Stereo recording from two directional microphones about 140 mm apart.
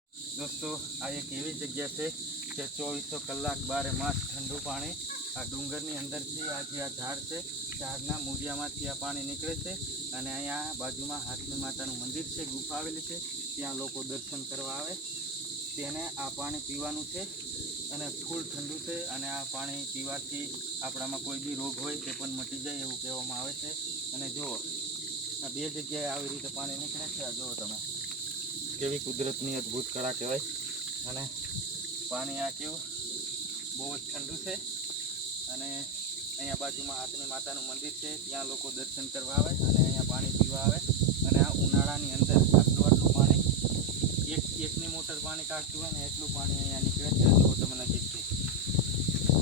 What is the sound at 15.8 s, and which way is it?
Cricket, 5° right (ahead or behind).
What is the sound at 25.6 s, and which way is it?
Cricket, 5° right (ahead or behind).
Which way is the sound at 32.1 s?
5° right (ahead or behind).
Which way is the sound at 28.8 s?
50° right (ahead or behind).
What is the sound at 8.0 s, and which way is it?
Cricket, 5° right (ahead or behind).